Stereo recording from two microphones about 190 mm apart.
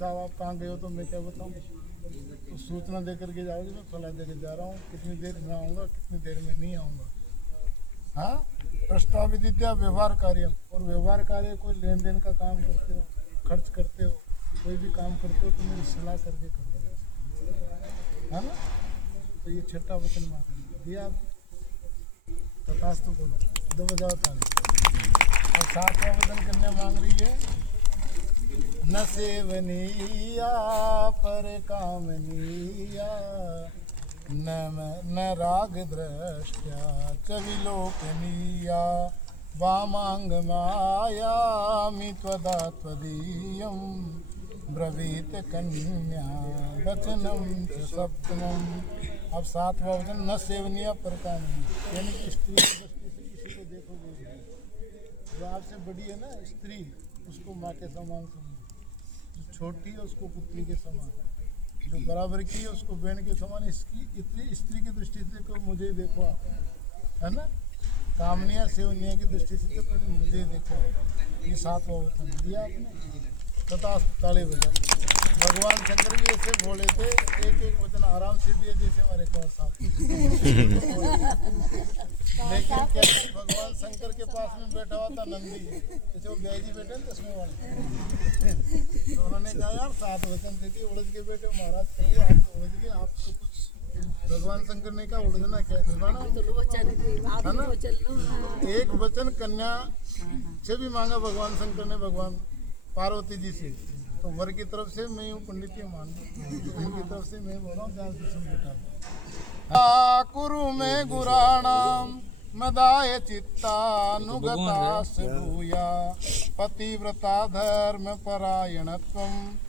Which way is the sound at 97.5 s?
10° right (ahead or behind).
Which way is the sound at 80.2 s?
25° right (ahead or behind).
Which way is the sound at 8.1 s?
10° right (ahead or behind).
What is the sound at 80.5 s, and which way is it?
Speech, 35° right (ahead or behind).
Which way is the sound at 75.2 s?
35° right (ahead or behind).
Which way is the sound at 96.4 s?
45° right (ahead or behind).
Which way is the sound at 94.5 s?
15° right (ahead or behind).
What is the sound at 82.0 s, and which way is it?
Speech, 45° right (ahead or behind).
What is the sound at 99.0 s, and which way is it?
A man's voice, 10° right (ahead or behind).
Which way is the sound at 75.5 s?
45° right (ahead or behind).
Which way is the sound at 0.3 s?
10° right (ahead or behind).